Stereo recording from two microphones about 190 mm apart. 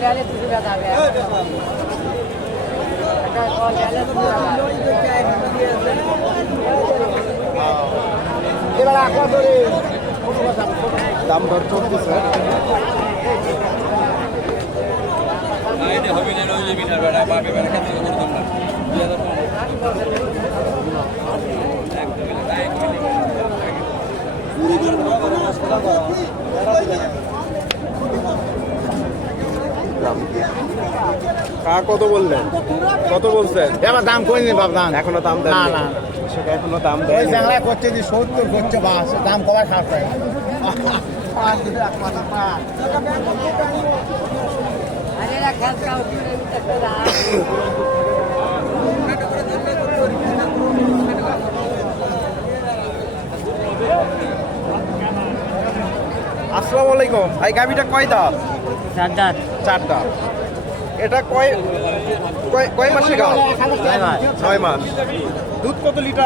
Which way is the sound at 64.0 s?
5° right (ahead or behind).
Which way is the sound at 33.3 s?
10° right (ahead or behind).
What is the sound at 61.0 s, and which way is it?
A man's voice, 5° right (ahead or behind).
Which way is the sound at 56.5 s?
5° right (ahead or behind).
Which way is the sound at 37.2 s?
45° left (ahead or behind).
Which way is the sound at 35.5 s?
5° left (ahead or behind).